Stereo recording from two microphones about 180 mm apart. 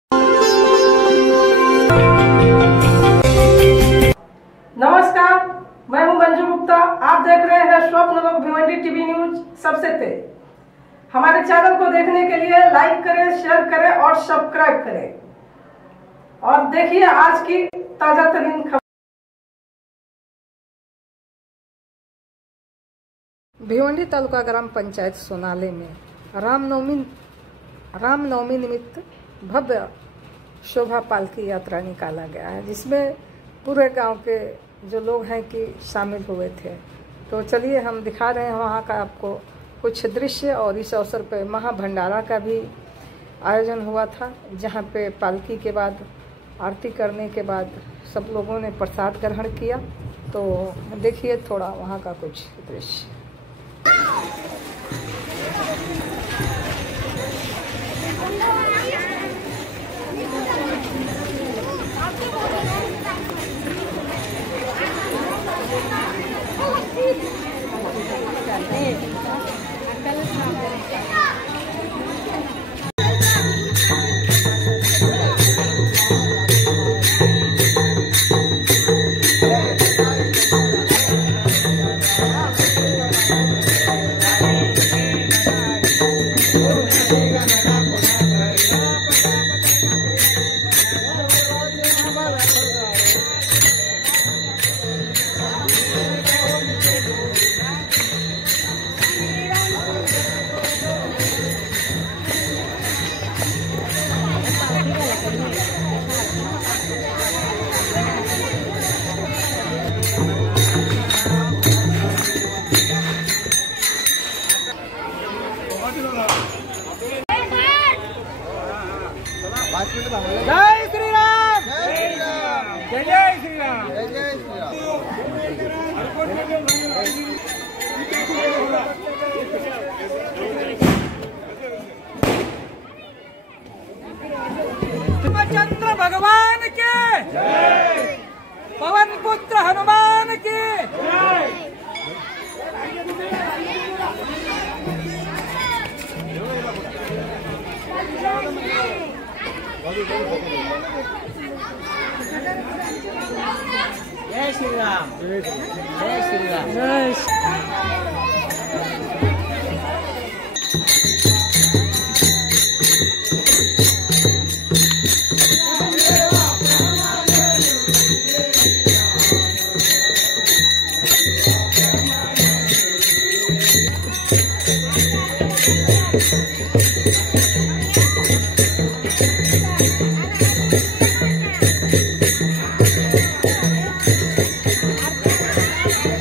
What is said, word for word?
नमस्कार, मैं हूं मंजू गुप्ता। आप देख रहे हैं स्वप्न लोक भिवंडी टीवी न्यूज सबसे तेज। हमारे चैनल को देखने के लिए लाइक करें, शेयर करें और सब्सक्राइब करें। और देखिए आज की ताजा तरीन खबर। भिवंडी तालुका ग्राम पंचायत सोनाले में रामनवमी रामनवमी निमित्त भव्य शोभा पालकी यात्रा निकाला गया है, जिसमें पूरे गांव के जो लोग हैं कि शामिल हुए थे। तो चलिए हम दिखा रहे हैं वहाँ का आपको कुछ दृश्य। और इस अवसर पर महाभंडारा का भी आयोजन हुआ था, जहाँ पे पालकी के बाद आरती करने के बाद सब लोगों ने प्रसाद ग्रहण किया। तो देखिए थोड़ा वहाँ का कुछ दृश्य। जय श्री राम, जय राम, जय जय श्री राम, जय जय श्री राम। रामचंद्र भगवान के जय, पवन पुत्र हनुमान के जय। जय श्री राम, जय श्री राम, जय श्री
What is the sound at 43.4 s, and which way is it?
A woman's voice, 10° right (ahead or behind).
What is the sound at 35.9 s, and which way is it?
A woman's voice, 20° right (ahead or behind).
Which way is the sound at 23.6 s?
25° right (ahead or behind).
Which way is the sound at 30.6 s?
15° right (ahead or behind).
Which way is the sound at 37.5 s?
15° right (ahead or behind).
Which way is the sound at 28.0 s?
20° right (ahead or behind).